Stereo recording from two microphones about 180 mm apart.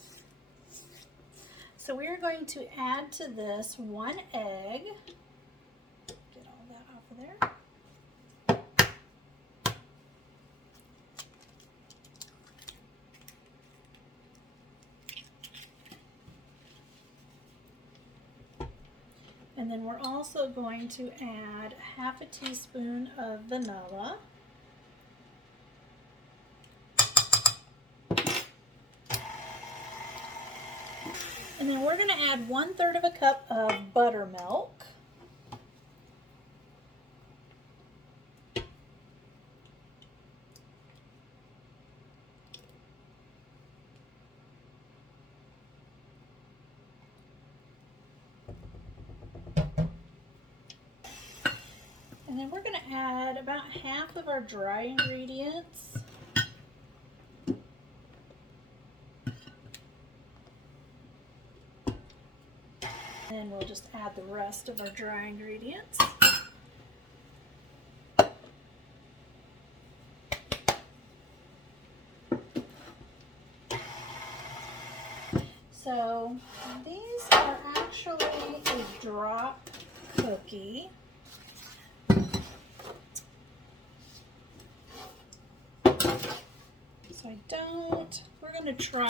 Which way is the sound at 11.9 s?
20° left (ahead or behind).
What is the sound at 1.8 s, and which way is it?
A woman's voice, 15° right (ahead or behind).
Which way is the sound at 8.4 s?
5° right (ahead or behind).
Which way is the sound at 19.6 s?
30° right (ahead or behind).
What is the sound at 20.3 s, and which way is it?
A woman's voice, 45° right (ahead or behind).